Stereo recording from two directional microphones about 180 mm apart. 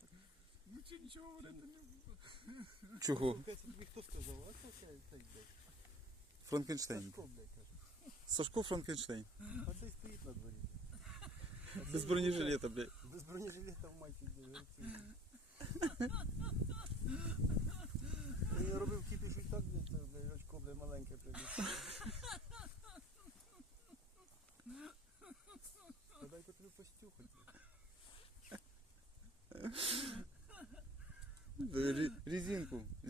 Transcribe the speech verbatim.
Ну чи нічого варити не було. Чого? Тобі хто сказав? А це цей, блядь. Франкенштейн. Сашко, блядь, каже. Сашко Франкенштейн. А цей стоїть на дворі. Без бронежилета, блядь. Без бронежилета в майці, блядь. Я робив кіпіш і так, блядь, очко, блядь, маленьке прибіг. Дай-ка тобі постюхати. Резинку.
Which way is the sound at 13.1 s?
15° right (ahead or behind).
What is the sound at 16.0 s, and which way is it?
Speech, 5° right (ahead or behind).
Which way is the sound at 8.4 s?
25° right (ahead or behind).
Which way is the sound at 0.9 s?
25° right (ahead or behind).